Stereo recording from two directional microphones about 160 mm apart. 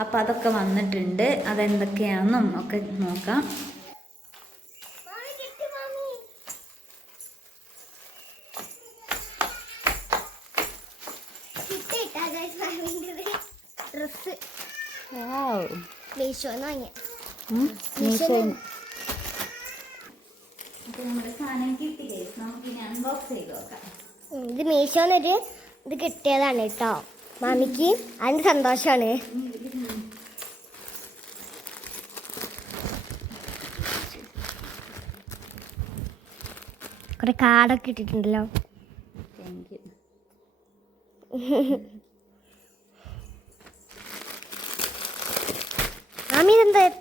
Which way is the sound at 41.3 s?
Centre (ahead or behind).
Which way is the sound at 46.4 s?
5° left (ahead or behind).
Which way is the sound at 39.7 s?
45° left (ahead or behind).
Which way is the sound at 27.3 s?
15° left (ahead or behind).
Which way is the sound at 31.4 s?
5° left (ahead or behind).